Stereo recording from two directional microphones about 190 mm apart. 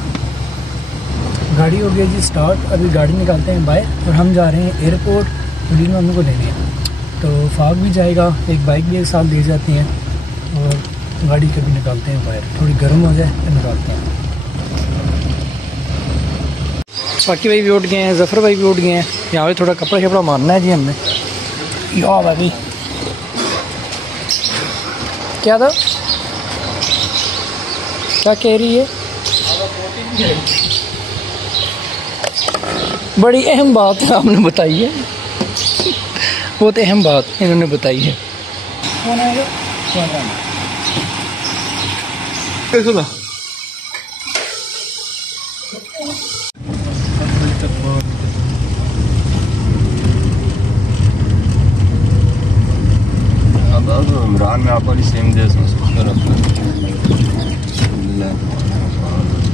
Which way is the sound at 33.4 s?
30° left (ahead or behind).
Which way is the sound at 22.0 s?
15° left (ahead or behind).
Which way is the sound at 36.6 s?
5° left (ahead or behind).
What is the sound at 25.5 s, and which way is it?
Speech, 20° left (ahead or behind).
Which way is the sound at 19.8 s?
Centre (ahead or behind).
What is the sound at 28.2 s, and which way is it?
Speech, 30° left (ahead or behind).